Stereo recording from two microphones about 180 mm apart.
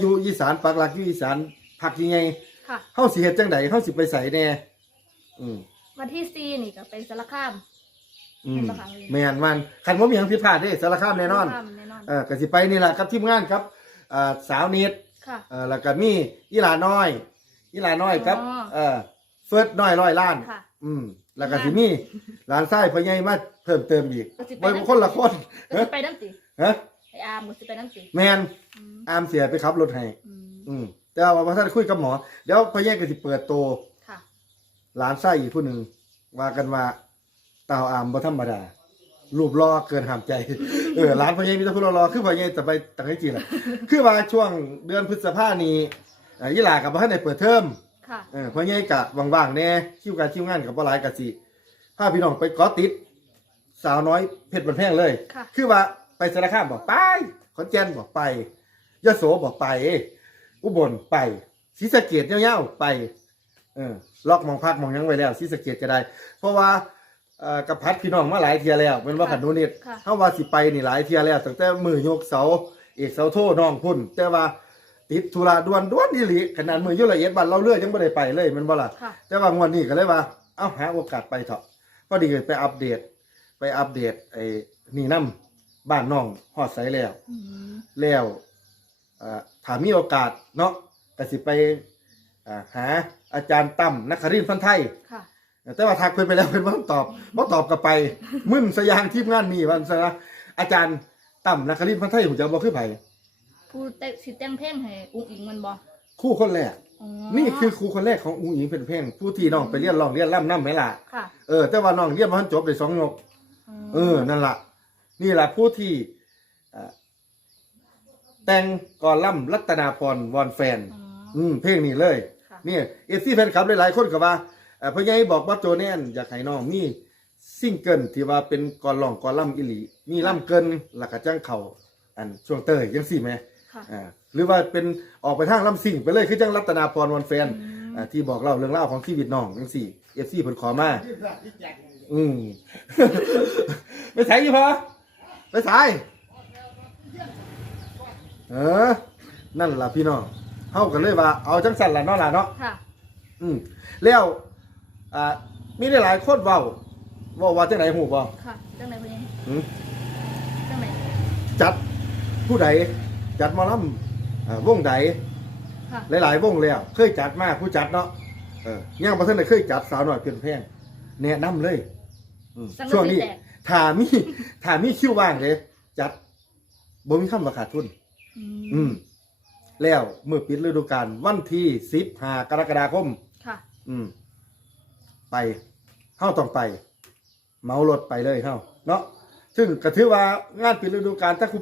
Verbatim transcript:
อยู่อีสานปักหลักอยู่อีสานพักยังไงค่ะเฮาสิเฮ็ดจังไดเฮาสิไปไสแน่อืมวันที่สี่นี่ก็ไปสารคามอืมแม่นมันคันบ่มีหยังผิดพลาดเด้สารคามแน่นอนเออก็สิไปนี่ล่ะกับทีมงานครับอ่าสาวนิดค่ะเออแล้วก็มีอีหลาน้อยอีหลาน้อยครับเออเฟิร์สน้อยร้อยล้านค่ะอืมแล้วก็สิมีหลานชายพ่อใหญ่มาเพิ่มเติมอีกบ่คนละคนสิไปนำติฮะไอ้อามก็สิไปนำติแม่นอามเสียไปขับรถให้อืมแต่ว่าบ่ทันคุยกับหมอเดี๋ยวพ่อใหญ่ก็สิเปิดโตค่ะหลานชายอีกผู้นึงว่ากันว่าตาวอามบ่ธรรมดารูปรอเกินห้ามใจเออหลานพ่อใหญ่มีแต่ผู้รอๆคือพ่อใหญ่จะไปตั้งให้จริงล่ะคือว่าช่วงเดือนพฤษภาคมนี้อีหลาก็บ่ทันได้เปิดเทอมค่ะเออพ่อใหญ่ก็ว่างๆแน่คิวการคิวงานก็บ่หลายก็สิพาพี่น้องไปเกาะติดสาวน้อยเพชรบันแพงเลยคือว่าไปสารคามบ่ไปขอนแก่นบ่ไปยโสบ่ไปอุบลไปศรีสะเกษยาวๆไปเออล็อกมองพักมองยังไว้แล้วศรีสะเกษก็ได้เพราะว่าเอ่อกับพัดพี่น้องมาหลายเที่ยแล้วเป็นว่าขันโนนิดเฮาว่าสิไปนี่หลายเที่ยแล้วตั้งแต่มื้อยกเสาเอกเสาโทน้องพุ่นแต่ว่าติดธุระด่วนด่วนอีหลีขนาดมื้ออยู่ละเอียดบ้านเราเลือยังบ่ได้ไปเลยแม่นบ่ล่ะแต่ว่างวดนี้ก็เลยว่าเอ้าหาโอกาสไปเถอะพอดีไปอัปเดตไปอัปเดตไอ้นี่นำบ้านน้องฮอดไสแล้วแล้วอ่าถ้ามีโอกาสเนาะก็สิไปอ่าหาอาจารย์ตั้มนครินทร์ฟันไทยค่ะแต่ว่าทักเพิ่นไปแล้วเพิ่นบ่ตอบบ่ตอบกลับไปมึนซะอย่างทีมงานนี่ว่าซั่นนะอาจารย์ตั้มนครินทร์ฟันไทยฮู้จักบ่คือไผผู้แต่สิแต่งเพลงให้อุ้งอิงมันบ่ครูคนแรกนี่คือครูคนแรกของอุ้งอิงเป็นเพลงผู้ที่น้องไปเรียนร้องเรียนร่ำนำแม่ล่ะค่ะเออแต่ว่าน้องเรียนบ่ทันจบได้สองยกเออนั่นล่ะนี่ล่ะผู้ที่อ่าแต่งก่อนล่ำรัตนาพรวอนแฟนอืมเพลงนี้เลยนี่ เอฟ ซี แฟนคลับหลายๆคนก็ว่าเอ่อพ่อใหญ่บอกว่าโจแน่นอยากให้น้องมีซิงเกิลที่ว่าเป็นก่อนร้องก่อนล่ำอีหลีมีล่ำเกินแล้วก็จังเข้าอันช่วงเตยจังซี่แหมอ่าหรือว่าเป็นออกไปทางล่ำซิ่งไปเลยคือจังรัตนาพรวอนแฟนอ่าที่บอกเล่าเรื่องเล่าของชีวิตน้องจังซี่ เอฟ ซี เพิ่นขอมาอืมไปไสอยู่พอไปไสเออนั่นล่ะพี่น้องเฮากันเลยว่าเอาจังสั่นล่ะเนาะล่ะเนาะค่ะอืมแล้วอ่ามีหลายคนเว้าเว้าว่าจังได๋ฮู้บ่ค่ะจังได๋เพิ่นหือจังได๋จัดผู้ใดจัดหมอลำอ่าวงใดค่ะหลายๆวงแล้วเคยจัดมาผู้จัดเนาะเออยังบ่ทันได้เคยจัดสาวน้อยเพิ่นแพงแนะนำเลยอืมช่วงนี้ถ้ามีถ้ามีคิวว่างเด้จัดบ่มีคำว่าขาดทุนอืมแล้วเมื่อปิดฤดูกาลวันที่สิบห้ากรกฎาคมค่ะอืมไปเฮาต้องไปเหมารถไปเลยเฮาเนาะซึ่งก็ถือว่างานปิดฤดูกาลถ้า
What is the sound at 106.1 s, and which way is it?
Speech, 15° left (ahead or behind).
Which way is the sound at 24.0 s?
15° left (ahead or behind).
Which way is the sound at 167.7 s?
15° left (ahead or behind).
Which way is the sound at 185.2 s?
20° left (ahead or behind).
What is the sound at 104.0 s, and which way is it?
A woman's voice, 5° right (ahead or behind).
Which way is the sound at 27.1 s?
10° right (ahead or behind).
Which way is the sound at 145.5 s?
20° left (ahead or behind).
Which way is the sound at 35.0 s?
20° left (ahead or behind).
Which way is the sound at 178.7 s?
20° left (ahead or behind).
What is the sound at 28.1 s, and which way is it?
A man's voice, 20° left (ahead or behind).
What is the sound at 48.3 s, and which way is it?
Speech, 20° left (ahead or behind).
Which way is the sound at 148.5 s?
20° left (ahead or behind).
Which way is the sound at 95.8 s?
20° left (ahead or behind).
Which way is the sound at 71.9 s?
20° left (ahead or behind).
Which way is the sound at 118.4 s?
20° left (ahead or behind).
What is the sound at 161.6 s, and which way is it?
A man's voice, 20° left (ahead or behind).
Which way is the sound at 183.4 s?
5° right (ahead or behind).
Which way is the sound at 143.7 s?
15° left (ahead or behind).